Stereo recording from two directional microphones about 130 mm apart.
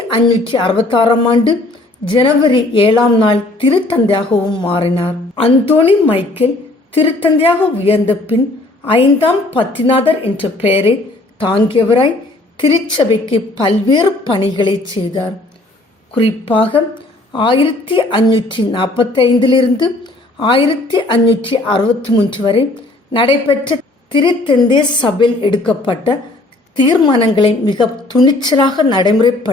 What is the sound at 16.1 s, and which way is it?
A woman's voice, 45° left (ahead or behind).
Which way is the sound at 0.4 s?
40° left (ahead or behind).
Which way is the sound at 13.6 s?
35° left (ahead or behind).